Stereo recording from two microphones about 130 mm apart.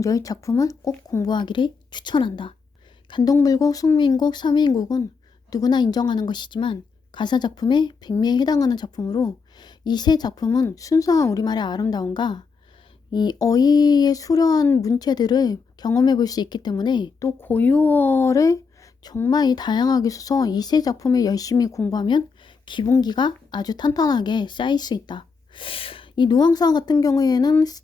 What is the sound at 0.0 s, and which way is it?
A woman's voice, 25° left (ahead or behind).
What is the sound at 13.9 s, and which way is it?
Speech, 30° left (ahead or behind).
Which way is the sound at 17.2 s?
15° left (ahead or behind).